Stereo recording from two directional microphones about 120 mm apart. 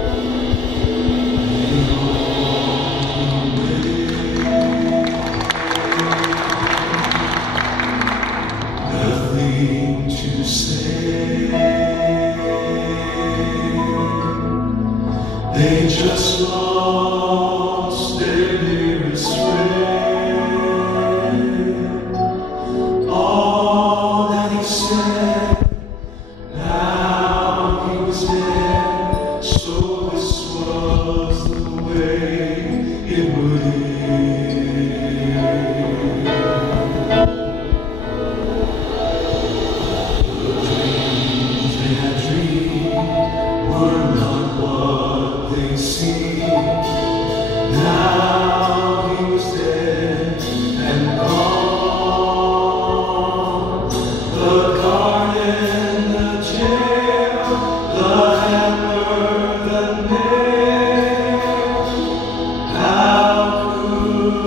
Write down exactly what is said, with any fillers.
They just lost their nearest friend. All that he said, now he was dead. So this was the way it would end. The dreams they had dreamed were not what they see. Now he was dead and gone. The garden, the jail, the hammer, the nail. How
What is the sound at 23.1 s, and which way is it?
Mantra, 35° right (ahead or behind).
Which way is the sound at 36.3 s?
20° right (ahead or behind).